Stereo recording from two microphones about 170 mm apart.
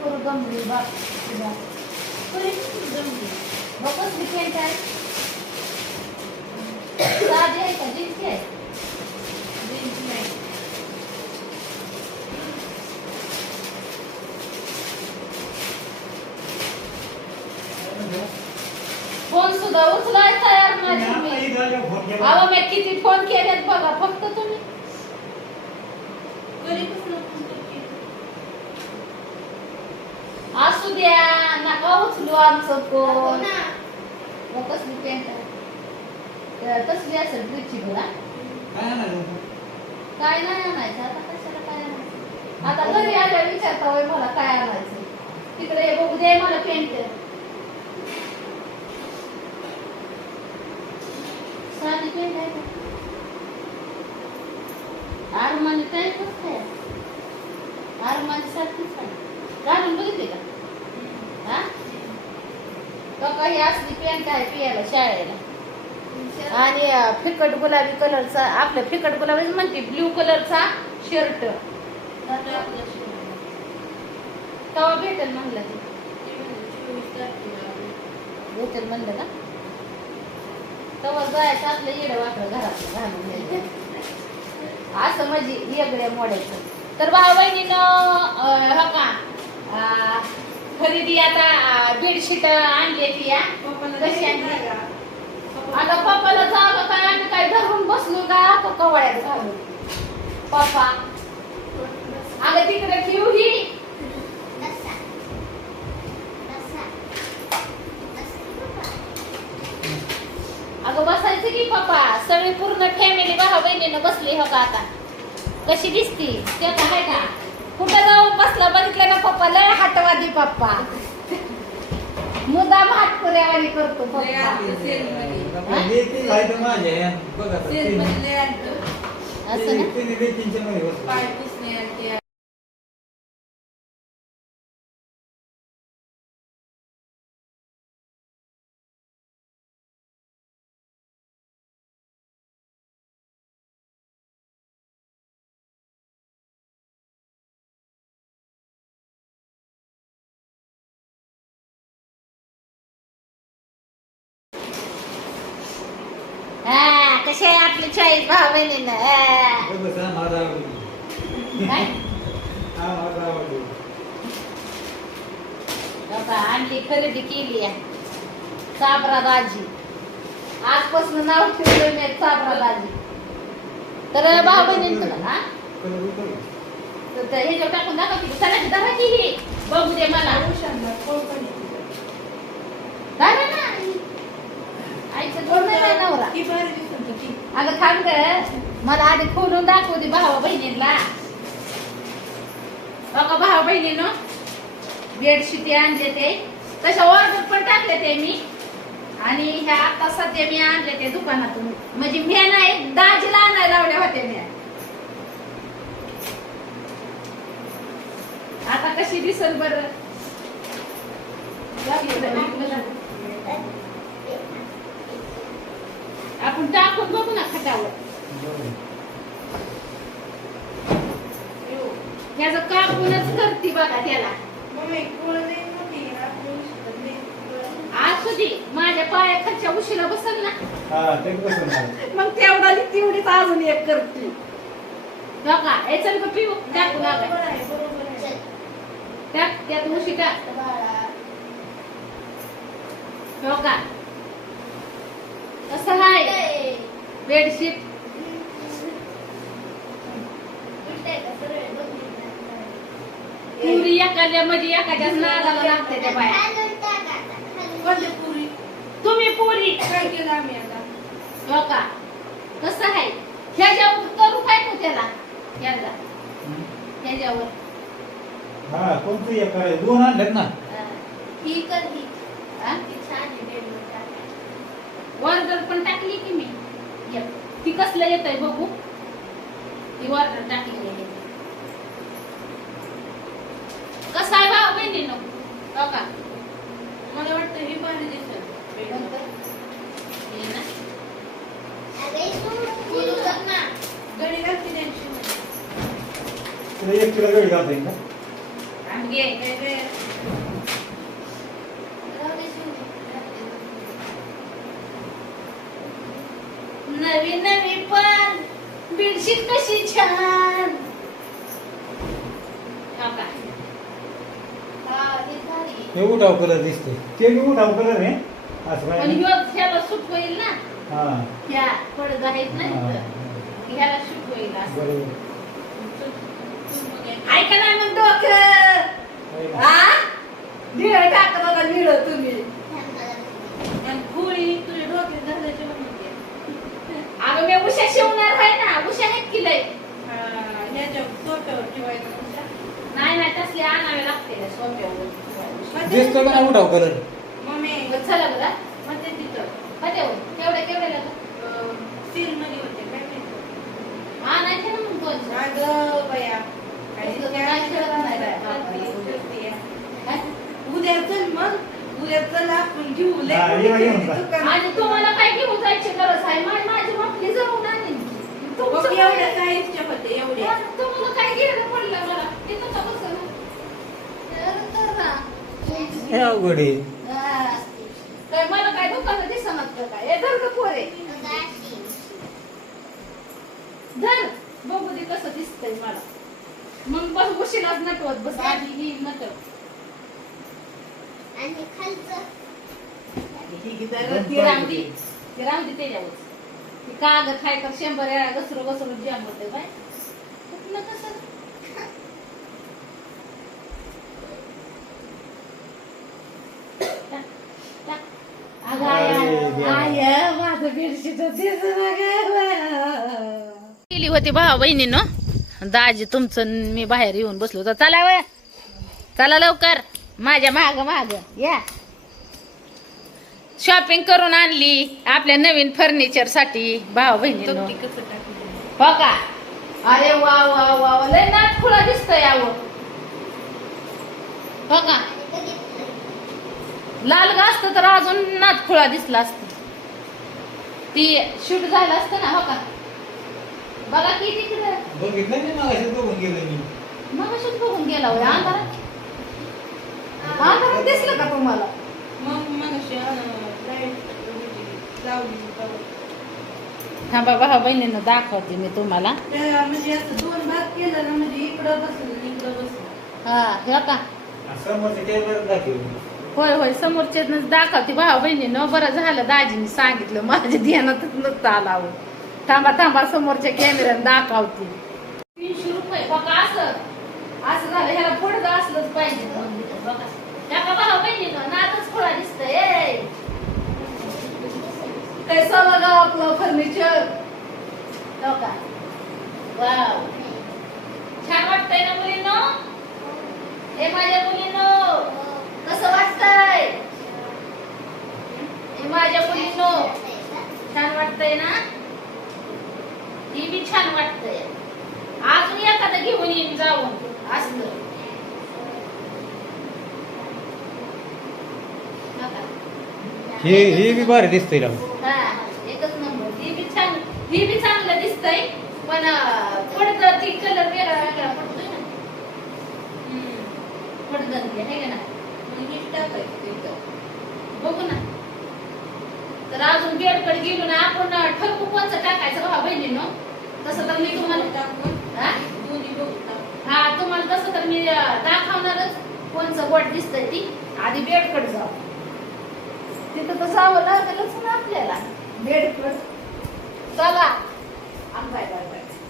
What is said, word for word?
Gumri, bak. Bagus bikin kan? साज है का जींस है जींस में फोन सुद्धा उचलायचा यार माझी अहो मी किती फोन केलेत बघा फक्त तुम्ही घरी कसं फोन करते असू द्या नका उचलू आमचं फोन मग कसली पेंट कसली असेल ट्रिपची बघा काय नाही आणायचं आता कशाला काय आणायचं आता घरी आल्या विचारता होय मला काय आणायचं तिकडे बघू दे मला पेंट साधी पेंट आहे का आरमानी टाईपच आहे आरमानी सारखीच आहे घालून बघितले का हा तो काही असली पेंट आहे पियाला शाळेला आणि फिकट गुलाबी कलरचा आपल्या फिकट गुलाबी म्हणते ब्ल्यू कलरचा शर्ट तेव्हा भेटेल म्हणलं भेटेल म्हणलं का तेव्हा जायचं आपलं येडं वाटलं घरात घालून असं म्हणजे वेगळ्या मोडायचं तर भाऊ बहिणीनं हो का खरेदी आता बेडशीट आणली ती या कशी आणली आता पप्पाला जावं काय आम्ही काय धरून बसलो का कवळ्यात घालून पप्पा अगं तिकडे ठेवू ही अगं बसायचं की पप्पा सगळी पूर्ण फॅमिली भाऊ बहिणीनं बसली हो का आता कशी दिसती ते काय का कुठं जाऊन बसला बघितलं ना पप्पा लय हातवादी पप्पा मुदाम हात पुऱ्यावाली करतो कशी आहे आपली चॉईस भाऊ बहिणींना आणली खरेदी केली चाबरा दाजी आजपासून नाव ठेवलं मी चाबरा दाजी तर भाऊ बहिणींना हा तर हे जो टाकून दाखव सगळ्याची दहा केली बघू दे मला आईचं दोन नाही नवरा अगं थांब मला आधी खोलून दाखवू दे भावा बहिणीला बघा भावा बहिणीनं बेडशीट आणले ते तशा ऑर्डर पण टाकले ते मी आणि ह्या आता सध्या मी आणले ते दुकानातून म्हणजे मी नाही दाजीला आणायला लावल्या होत्या मी आता कशी दिसल बरं आपण टाकून बघू ना खटावर ह्याचं कापूनच करते बघा त्याला आज तुझी माझ्या पायाखालच्या उशीला बसल ना मग तेवढा तेवढीच अजून एक करते बघा हे चल पिऊ टाकू लागा टाक त्यात उशी टाक बघा कसं आहे बेडशीट पुरी एखाद्या मध्ये एखाद्याच नादाला लागते त्या बाया पुरी तुम्ही पुरी काय केलं आम्ही आता हो का कसं आहे ह्याच्यावर करू काय तू त्याला ह्याला ह्याच्यावर हा कोणतं एक करायचं दोन आणलेत ना ही कर ही छान आहे ऑर्डर पण टाकली की मी ती कसलं येत आहे बघू ती ऑर्डर टाकली आहे कसं आहे भाऊ बहिणीनं हो का मला वाटतं ही भारी दिसत एक किलो गडी घालता येईल का? नवी नवी पण बेडशीट कशी छान. हे उठाव कलर दिसते. ते बी उठाव कलर आहे असं पण ह्यो ह्याला सूट होईल ना. हा ह्या पडदा आहेत ना ह्याला सूट होईल असं. बरोबर. ऐका ना मग डोकं हा निळ टाकत होता निळ तुम्ही आणि फुळी तुझ्या डोक्यात धरल्याची म्हणते. अगं मी उषा शिवणार आहे ना. उषा हे किलय ह्याच्या सोप्यावर ठेवायचं. नाही नाही तसले आणावे लागते सोप्यावर. दिसतो का उठाव कलर मम्मी चला बघा म्हणते तिथं पाठव. केवढे केवढे लागत सील मध्ये होते काय माहिती. हा नाही ना मग दोन अगं बया उद्या चल मग उद्या चल आपण घेऊ. तुम्हाला काय घेऊ जायची गरज आहे. माझी मम्मी जाऊन आणीन. एवढ्या साईजच्या होते एवढ्या. तुम्हाला काय घ्यायला पडलं मला ते कसं बसलं काय मला काय दुकानात दिसणार काय. हे धर ग पोरे धर बघू दे कसं दिसतंय मला. मग बस उशीलाच नटवत बस. आधी ही नटव आणि खालचं ही गिटार ती रामदी ती रामदी त्याच्यावर ती कागद खाय तर शंभर वेळा घसरू घसरू जाम होते बाय. कुठलं कसं केली होती भावा बहिणीनं. दाजी तुमचं मी बाहेर येऊन बसलो तर चला वय चला लवकर माझ्या माग माग या. शॉपिंग करून आणली आपल्या नवीन फर्निचर साठी भावा बहिणीनं. हो का. अरे वा वा वा लय नाट खुळा दिसतोय यावं. हो का. लाल गा असतं तर अजून नाट खुळा दिसला असत. ती शूट झालं असतं ना. हो का. बघा की तिकडे बघितलं नाही मगाशीच बघून गेलो मी. मगाशीच बघून गेला होय अंधारात. अंधारात दिसलं का तुम्हाला. मग मगाशी लाईट लावली थांबा भावा बहिणीनं दाखवते मी तुम्हाला. म्हणजे असं दोन भाग केलं ना म्हणजे इकडं बसलं इकडं बसलं. हा हे का समोरचे टेबल दाखवले. होय होय समोरचे दाखवते भावा बहिणीनं. बरं झालं दाजीने सांगितलं माझ्या ध्यानातच नसतं आलावं. थांबा थांबा समोरच्या कॅमेऱ्याने दाखवते. तीनशे रुपये बघा. असं असं झालं ह्याला पडदा असलंच पाहिजे. बघा त्या भावा बहिणीनं नातच खुळा दिसतंय. कैसा लगा आपलं फर्निचर. हो का. वाव छान वाटतंय ना मुलींनो. हे माझ्या मुलींनो कसं वाटतंय. हे माझ्या मुलींनो छान वाटतंय ना. ती बी छान वाटतंय. अजून एखादं घेऊन येईन जाऊन असलं. हे हे बी भारी दिसतंय ना. हा एकच नंबर. ही बी छान ही बी चांगलं दिसतंय पण पडतं ती कलर वेगळा वेगळा पडतोय ना. हम्म पडतं ते आहे ना. बघू ना तर अजून बेडकडे गेलो ना आपण ठरवू कोणचं टाकायचं भावा बहिणीनो. तसं तर मी तुम्हाला टाकून हा तुम्हाला तसं तर मी दाखवणारच कोणचं गोट दिसतंय. ती आधी बेडकडे जाऊ. तिथं तर जावं लागेलच ना आपल्याला बेडकडे. चला.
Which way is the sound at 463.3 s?
20° left (ahead or behind).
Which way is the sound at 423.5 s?
Centre (ahead or behind).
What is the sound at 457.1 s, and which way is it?
A woman's voice, 15° left (ahead or behind).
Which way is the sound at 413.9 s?
Centre (ahead or behind).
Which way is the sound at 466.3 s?
15° left (ahead or behind).